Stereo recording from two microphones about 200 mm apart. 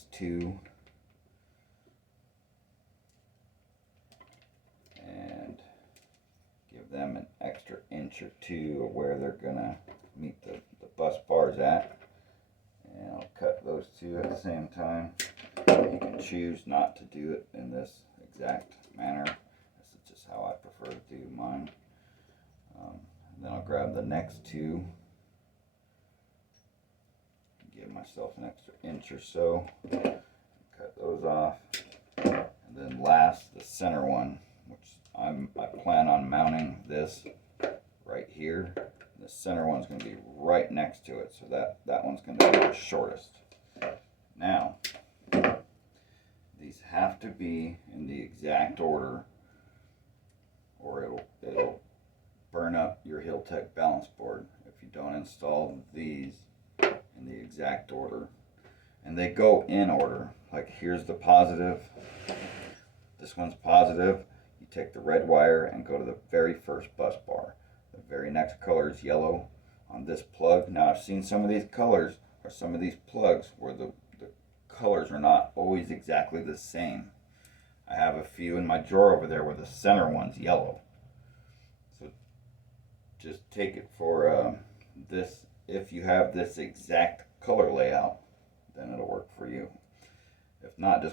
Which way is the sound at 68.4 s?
60° left (ahead or behind).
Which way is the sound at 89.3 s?
55° left (ahead or behind).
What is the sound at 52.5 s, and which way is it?
Speech, 60° left (ahead or behind).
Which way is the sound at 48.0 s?
60° left (ahead or behind).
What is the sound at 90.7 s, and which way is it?
Speech, 60° left (ahead or behind).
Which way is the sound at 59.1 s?
60° left (ahead or behind).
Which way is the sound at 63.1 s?
55° left (ahead or behind).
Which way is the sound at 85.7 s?
60° left (ahead or behind).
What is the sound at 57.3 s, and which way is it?
Speech, 60° left (ahead or behind).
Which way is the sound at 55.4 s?
60° left (ahead or behind).